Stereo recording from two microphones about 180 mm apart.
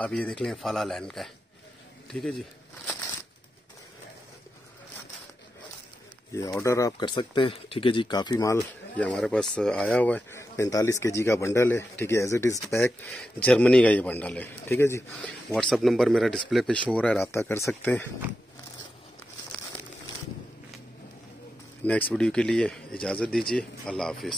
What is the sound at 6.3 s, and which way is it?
Speech, 15° left (ahead or behind).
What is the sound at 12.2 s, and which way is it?
A man's voice, 15° left (ahead or behind).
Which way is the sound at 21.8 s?
10° left (ahead or behind).